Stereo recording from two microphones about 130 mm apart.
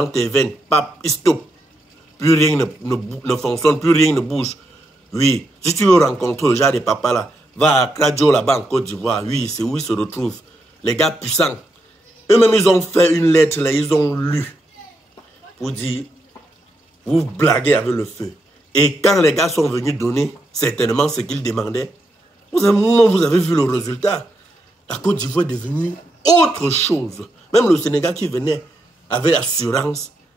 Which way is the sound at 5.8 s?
5° left (ahead or behind).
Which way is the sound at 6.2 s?
20° left (ahead or behind).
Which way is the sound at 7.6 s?
20° left (ahead or behind).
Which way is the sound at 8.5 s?
5° left (ahead or behind).